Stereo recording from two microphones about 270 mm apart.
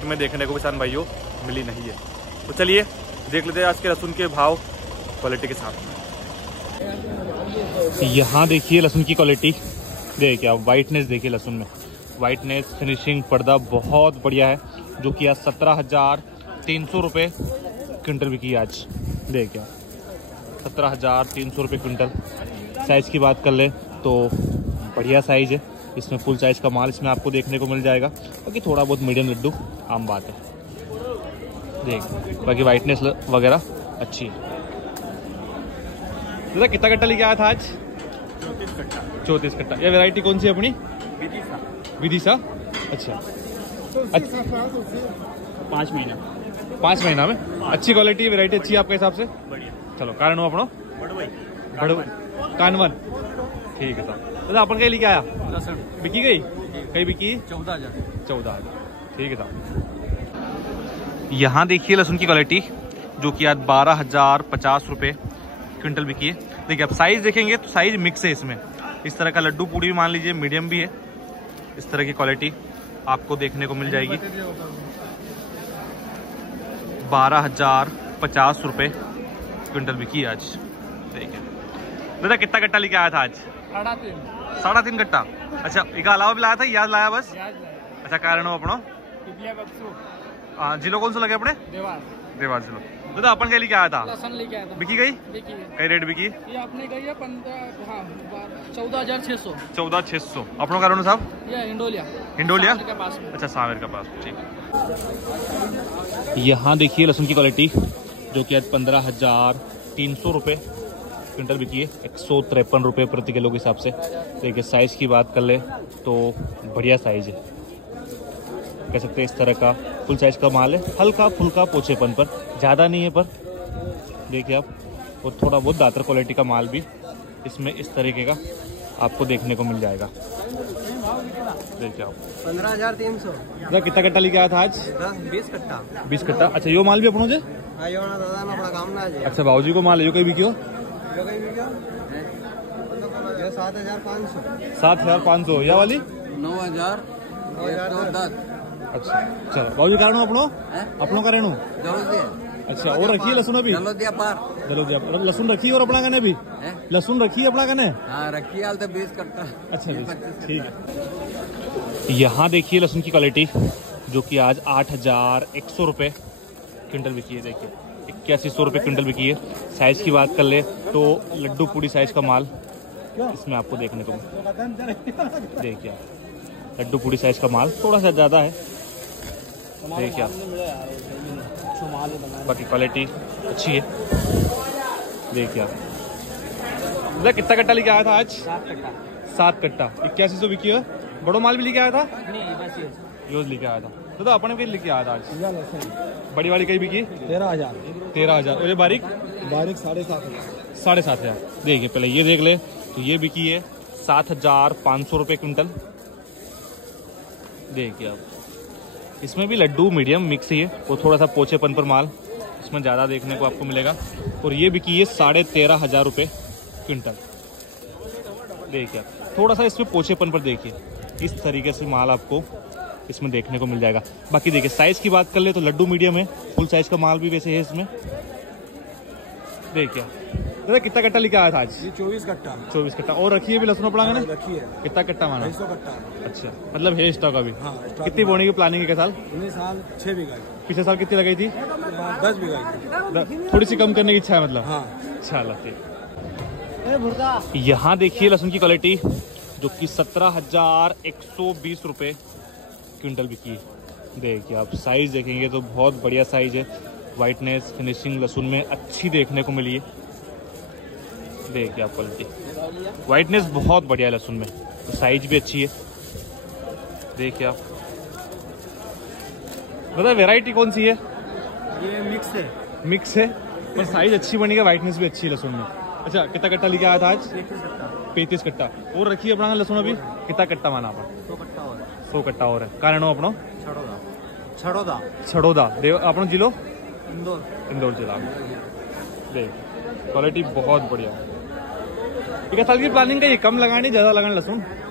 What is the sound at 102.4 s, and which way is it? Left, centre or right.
A man's voice, centre.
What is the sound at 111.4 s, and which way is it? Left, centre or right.
Speech, left.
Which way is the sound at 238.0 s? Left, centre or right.
Centre.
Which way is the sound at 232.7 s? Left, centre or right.
Centre.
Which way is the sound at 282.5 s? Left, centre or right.
Centre.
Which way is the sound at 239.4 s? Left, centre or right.
Centre.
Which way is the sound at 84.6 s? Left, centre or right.
Centre.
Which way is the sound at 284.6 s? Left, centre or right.
Centre.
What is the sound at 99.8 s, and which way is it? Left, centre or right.
A man's voice, centre.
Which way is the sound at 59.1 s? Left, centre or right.
Centre.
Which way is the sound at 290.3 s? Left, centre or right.
Right.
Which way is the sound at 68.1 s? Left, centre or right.
Centre.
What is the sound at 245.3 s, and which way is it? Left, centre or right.
A man's voice, centre.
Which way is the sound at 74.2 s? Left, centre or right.
Centre.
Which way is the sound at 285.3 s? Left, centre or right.
Centre.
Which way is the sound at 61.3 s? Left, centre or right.
Centre.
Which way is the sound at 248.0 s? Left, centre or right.
Centre.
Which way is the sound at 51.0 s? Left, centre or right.
Centre.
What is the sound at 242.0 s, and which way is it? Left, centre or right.
Speech, centre.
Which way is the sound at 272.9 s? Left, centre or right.
Centre.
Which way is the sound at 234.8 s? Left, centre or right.
Centre.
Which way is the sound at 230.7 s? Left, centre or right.
Centre.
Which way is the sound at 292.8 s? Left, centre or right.
Centre.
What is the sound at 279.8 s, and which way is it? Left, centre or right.
A man's voice, centre.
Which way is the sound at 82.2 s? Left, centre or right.
Centre.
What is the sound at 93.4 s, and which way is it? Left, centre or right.
A man's voice, centre.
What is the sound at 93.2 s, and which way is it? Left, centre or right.
A man's voice, right.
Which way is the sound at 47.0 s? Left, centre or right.
Centre.